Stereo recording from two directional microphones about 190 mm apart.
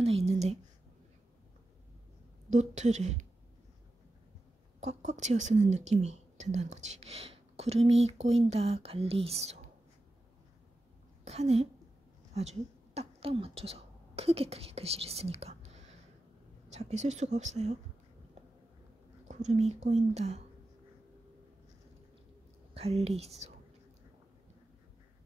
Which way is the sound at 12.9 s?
30° right (ahead or behind).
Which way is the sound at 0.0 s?
35° right (ahead or behind).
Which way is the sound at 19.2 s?
40° right (ahead or behind).